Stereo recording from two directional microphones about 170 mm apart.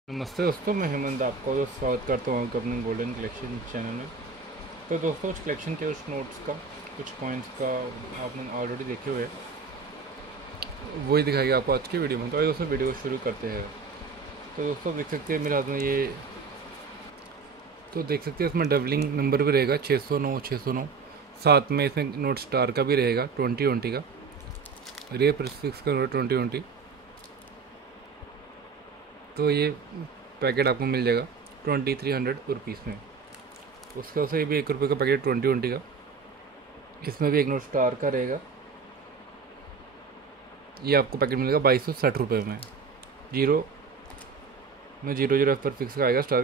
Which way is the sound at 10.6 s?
65° right (ahead or behind).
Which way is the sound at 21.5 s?
70° right (ahead or behind).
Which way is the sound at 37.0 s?
60° right (ahead or behind).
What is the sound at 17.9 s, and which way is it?
Speech, 65° right (ahead or behind).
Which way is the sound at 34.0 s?
60° right (ahead or behind).